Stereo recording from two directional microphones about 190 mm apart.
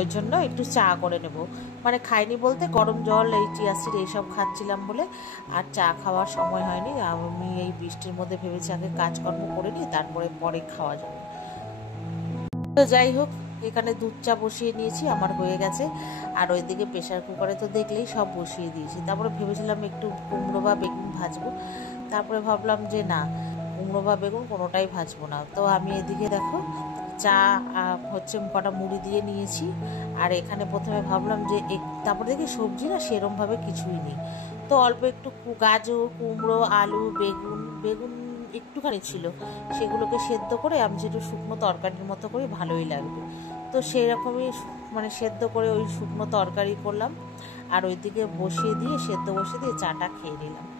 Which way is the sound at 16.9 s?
45° left (ahead or behind).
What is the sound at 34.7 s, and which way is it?
Speech, 40° left (ahead or behind).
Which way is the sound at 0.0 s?
40° left (ahead or behind).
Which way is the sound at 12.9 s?
45° left (ahead or behind).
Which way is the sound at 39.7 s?
40° left (ahead or behind).